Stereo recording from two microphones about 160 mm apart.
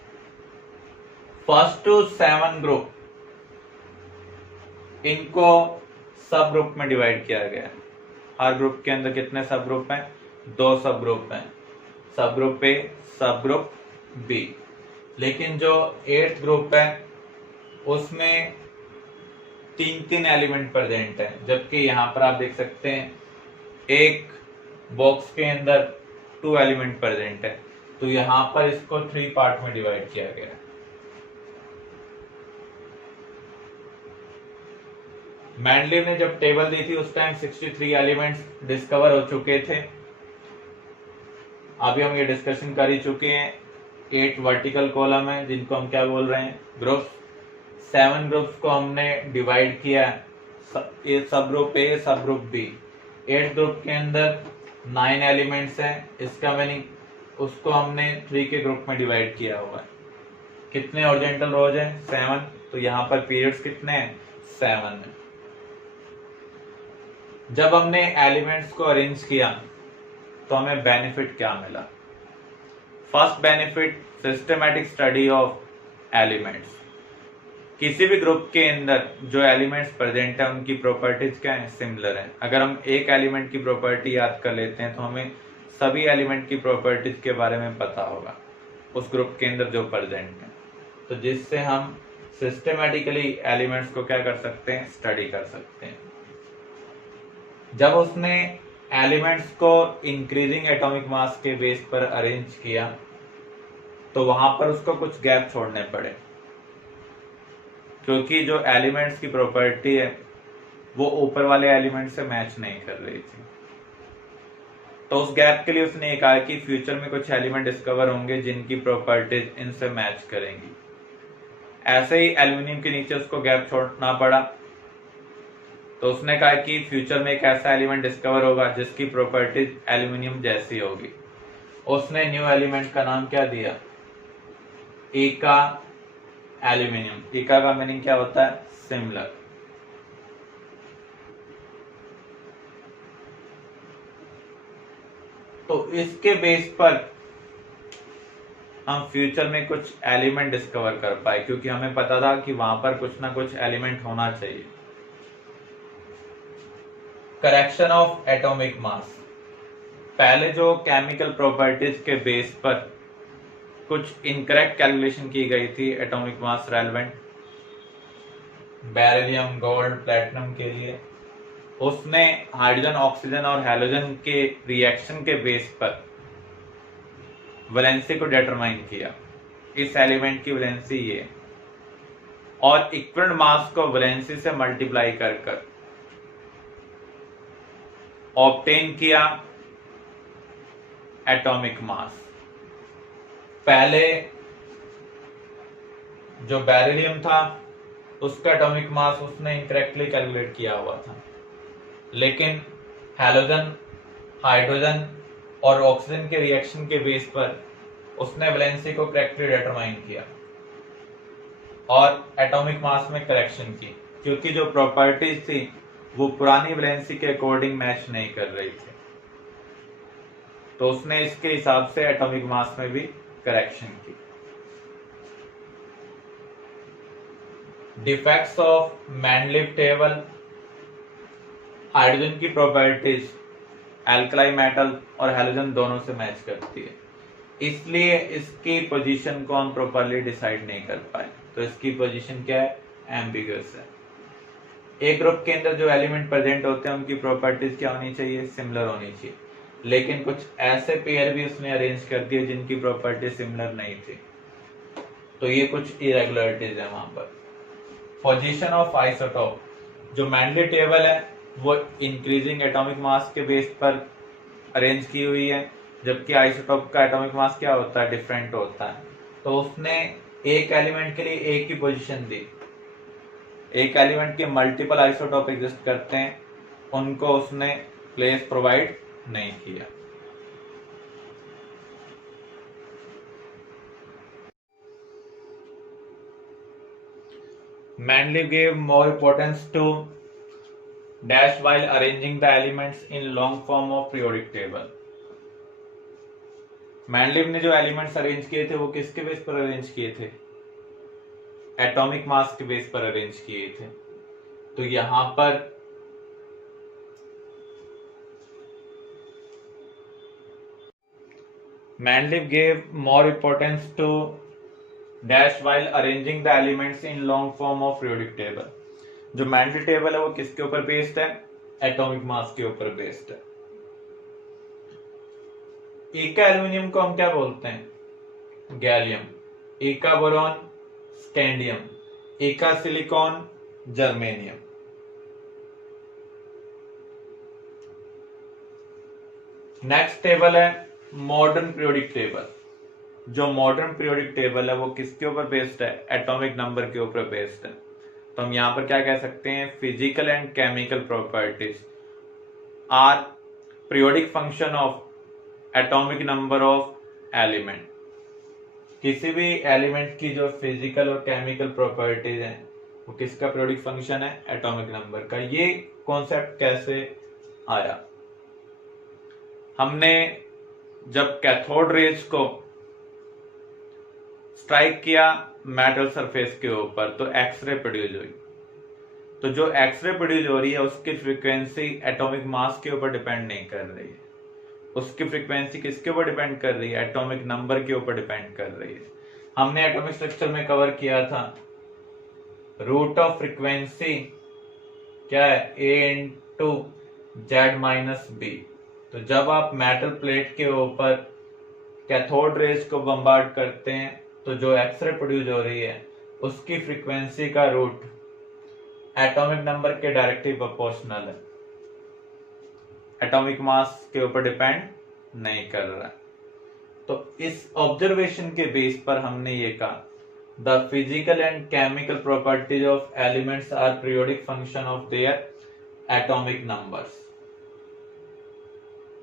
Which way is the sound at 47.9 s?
15° left (ahead or behind).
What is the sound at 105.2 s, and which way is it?
Speech, 20° left (ahead or behind).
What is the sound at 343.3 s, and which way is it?
Speech, 25° left (ahead or behind).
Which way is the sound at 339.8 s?
20° left (ahead or behind).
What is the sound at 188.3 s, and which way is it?
Speech, 15° left (ahead or behind).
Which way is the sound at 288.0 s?
75° left (ahead or behind).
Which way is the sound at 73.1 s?
10° left (ahead or behind).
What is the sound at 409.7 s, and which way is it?
Speech, 20° left (ahead or behind).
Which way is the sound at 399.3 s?
25° left (ahead or behind).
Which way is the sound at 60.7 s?
10° left (ahead or behind).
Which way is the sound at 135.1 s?
15° left (ahead or behind).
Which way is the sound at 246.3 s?
10° left (ahead or behind).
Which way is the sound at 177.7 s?
15° left (ahead or behind).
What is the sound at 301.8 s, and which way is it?
Speech, 20° left (ahead or behind).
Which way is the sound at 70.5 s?
20° left (ahead or behind).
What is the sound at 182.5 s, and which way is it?
Speech, 10° left (ahead or behind).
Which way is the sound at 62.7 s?
15° left (ahead or behind).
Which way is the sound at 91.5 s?
5° left (ahead or behind).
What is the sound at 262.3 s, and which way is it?
A man's voice, 30° left (ahead or behind).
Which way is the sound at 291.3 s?
70° left (ahead or behind).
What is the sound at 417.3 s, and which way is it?
Speech, 15° left (ahead or behind).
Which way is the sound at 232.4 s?
25° left (ahead or behind).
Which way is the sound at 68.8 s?
30° left (ahead or behind).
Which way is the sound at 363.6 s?
35° left (ahead or behind).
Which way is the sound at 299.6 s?
30° left (ahead or behind).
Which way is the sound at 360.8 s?
20° left (ahead or behind).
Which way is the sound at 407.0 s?
15° left (ahead or behind).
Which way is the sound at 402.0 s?
25° left (ahead or behind).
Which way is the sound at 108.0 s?
15° left (ahead or behind).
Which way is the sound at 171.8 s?
25° left (ahead or behind).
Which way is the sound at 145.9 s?
15° left (ahead or behind).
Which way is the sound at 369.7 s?
10° left (ahead or behind).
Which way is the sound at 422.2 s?
15° left (ahead or behind).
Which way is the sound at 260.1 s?
35° left (ahead or behind).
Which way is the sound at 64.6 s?
30° left (ahead or behind).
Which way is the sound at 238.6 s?
10° left (ahead or behind).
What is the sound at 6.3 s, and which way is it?
Speech, centre (ahead or behind).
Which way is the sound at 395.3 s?
15° left (ahead or behind).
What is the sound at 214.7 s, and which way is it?
A man's voice, 25° left (ahead or behind).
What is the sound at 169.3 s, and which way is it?
Speech, 30° left (ahead or behind).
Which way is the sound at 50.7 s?
25° left (ahead or behind).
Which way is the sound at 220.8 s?
15° left (ahead or behind).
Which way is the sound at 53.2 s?
15° left (ahead or behind).